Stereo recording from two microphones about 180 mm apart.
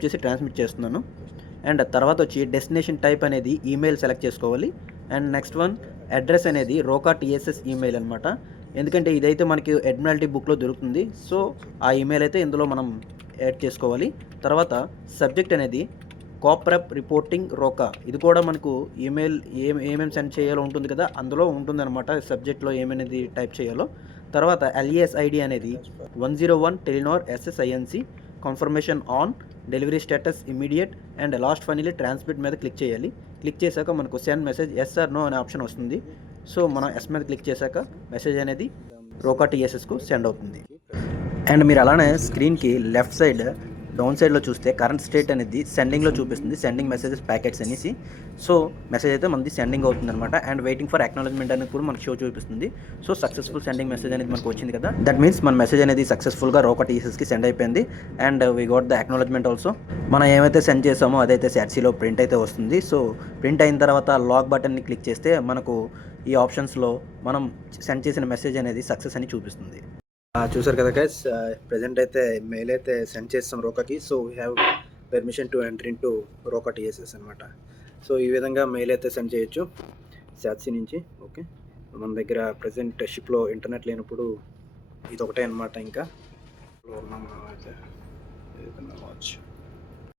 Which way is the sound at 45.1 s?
15° left (ahead or behind).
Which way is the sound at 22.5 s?
30° left (ahead or behind).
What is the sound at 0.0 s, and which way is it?
Speech, 30° left (ahead or behind).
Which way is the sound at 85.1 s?
5° right (ahead or behind).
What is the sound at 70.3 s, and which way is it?
Speech, centre (ahead or behind).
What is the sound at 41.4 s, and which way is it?
Speech, 20° left (ahead or behind).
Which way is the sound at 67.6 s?
15° left (ahead or behind).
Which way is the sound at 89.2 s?
10° left (ahead or behind).